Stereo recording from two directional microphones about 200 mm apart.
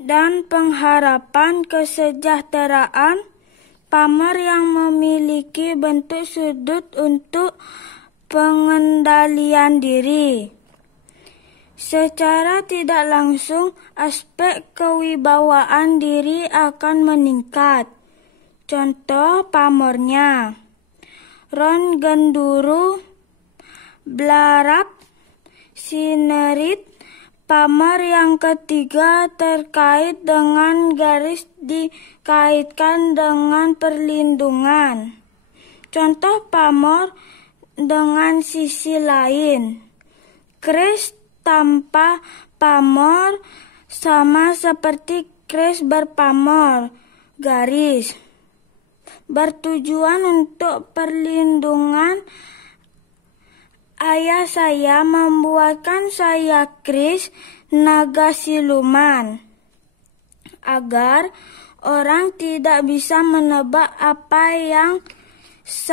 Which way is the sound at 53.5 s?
50° left (ahead or behind).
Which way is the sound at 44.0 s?
50° left (ahead or behind).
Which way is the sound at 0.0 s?
60° left (ahead or behind).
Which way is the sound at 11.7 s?
60° left (ahead or behind).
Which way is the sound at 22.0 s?
55° left (ahead or behind).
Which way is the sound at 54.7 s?
55° left (ahead or behind).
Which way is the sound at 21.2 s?
55° left (ahead or behind).